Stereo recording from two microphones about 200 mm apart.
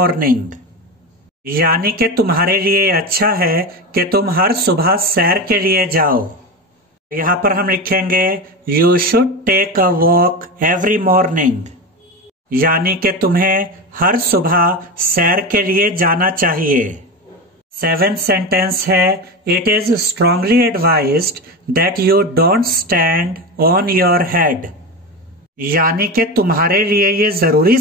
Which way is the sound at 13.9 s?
45° right (ahead or behind).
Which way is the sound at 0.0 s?
45° right (ahead or behind).